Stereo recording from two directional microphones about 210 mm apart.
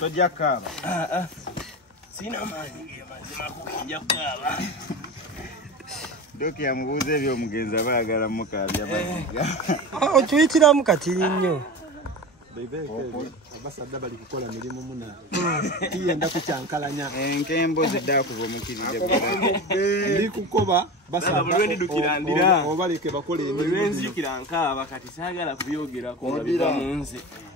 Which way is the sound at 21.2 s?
50° left (ahead or behind).